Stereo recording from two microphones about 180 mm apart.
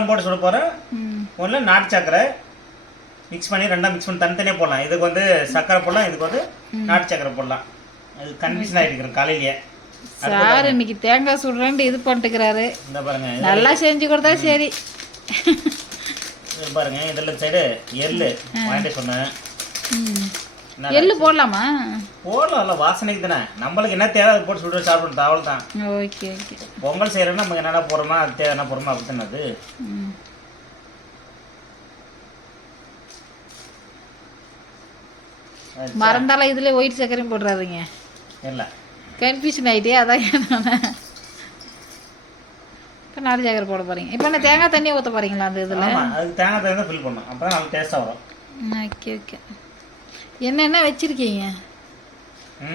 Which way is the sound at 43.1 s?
25° left (ahead or behind).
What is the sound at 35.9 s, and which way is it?
A woman's voice, 25° left (ahead or behind).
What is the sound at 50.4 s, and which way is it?
A woman's voice, 30° left (ahead or behind).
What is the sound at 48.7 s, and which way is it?
A woman's voice, 25° left (ahead or behind).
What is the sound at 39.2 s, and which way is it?
A woman's voice, 25° left (ahead or behind).